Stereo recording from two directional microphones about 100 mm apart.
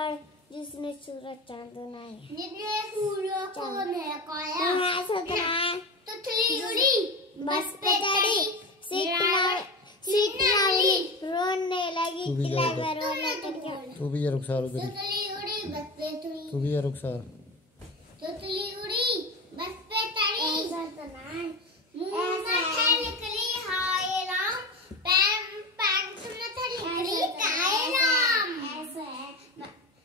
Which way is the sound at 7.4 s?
55° left (ahead or behind).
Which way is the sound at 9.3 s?
50° left (ahead or behind).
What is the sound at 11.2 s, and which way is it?
Child singing, 45° left (ahead or behind).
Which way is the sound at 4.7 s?
60° left (ahead or behind).